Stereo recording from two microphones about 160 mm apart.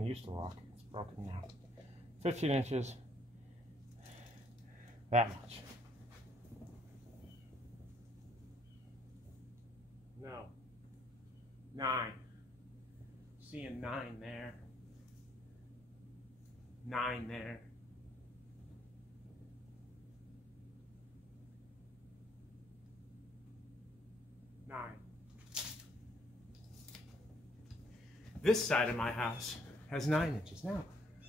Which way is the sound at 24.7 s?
10° right (ahead or behind).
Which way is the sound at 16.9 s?
Centre (ahead or behind).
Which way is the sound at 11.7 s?
25° right (ahead or behind).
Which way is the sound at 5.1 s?
50° right (ahead or behind).